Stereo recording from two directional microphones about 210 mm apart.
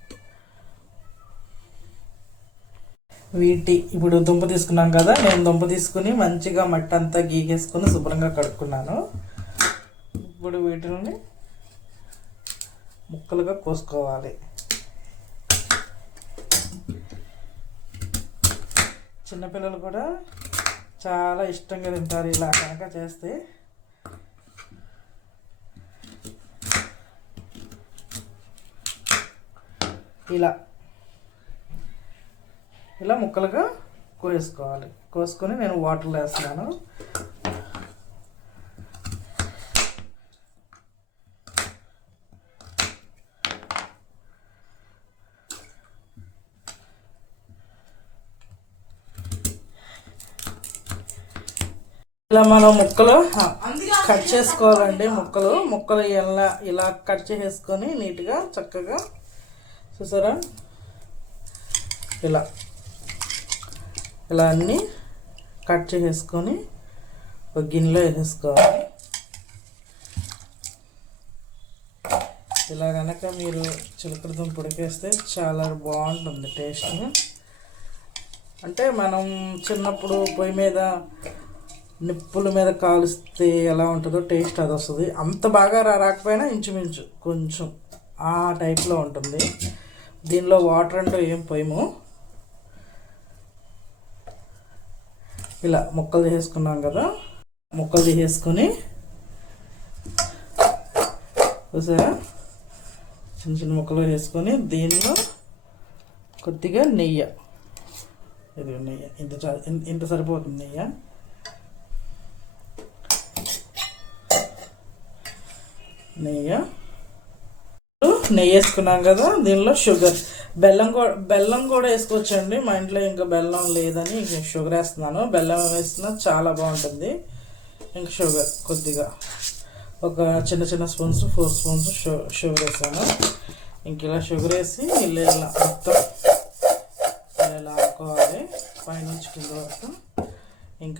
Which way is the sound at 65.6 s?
25° left (ahead or behind).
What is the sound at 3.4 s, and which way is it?
Speech, 15° left (ahead or behind).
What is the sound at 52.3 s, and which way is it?
Speech, 25° left (ahead or behind).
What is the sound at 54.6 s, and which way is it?
Speech, 25° left (ahead or behind).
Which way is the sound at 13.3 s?
20° left (ahead or behind).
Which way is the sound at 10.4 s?
15° left (ahead or behind).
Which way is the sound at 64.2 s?
25° left (ahead or behind).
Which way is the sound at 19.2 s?
15° left (ahead or behind).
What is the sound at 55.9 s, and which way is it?
Speech, 25° left (ahead or behind).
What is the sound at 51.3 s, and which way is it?
Computer keyboard, centre (ahead or behind).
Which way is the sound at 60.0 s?
20° left (ahead or behind).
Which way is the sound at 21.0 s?
15° left (ahead or behind).